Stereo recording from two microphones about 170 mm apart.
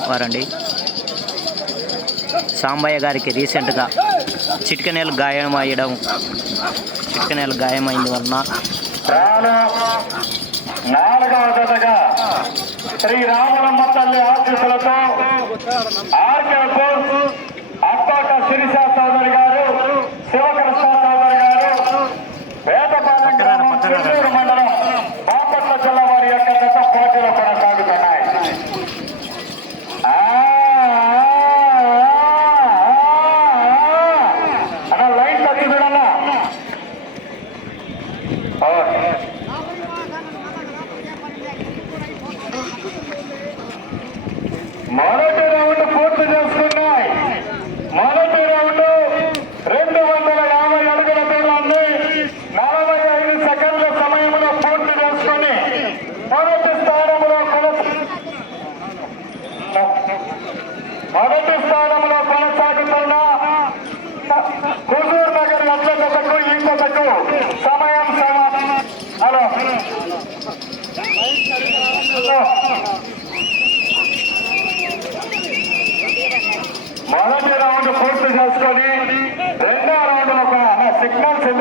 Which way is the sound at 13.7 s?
35° left (ahead or behind).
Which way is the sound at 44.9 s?
30° left (ahead or behind).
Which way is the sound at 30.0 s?
35° left (ahead or behind).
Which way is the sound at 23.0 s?
60° left (ahead or behind).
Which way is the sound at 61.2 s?
35° left (ahead or behind).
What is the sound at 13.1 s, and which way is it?
A man's voice, 50° left (ahead or behind).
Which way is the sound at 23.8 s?
20° left (ahead or behind).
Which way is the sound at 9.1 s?
70° left (ahead or behind).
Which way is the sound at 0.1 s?
10° right (ahead or behind).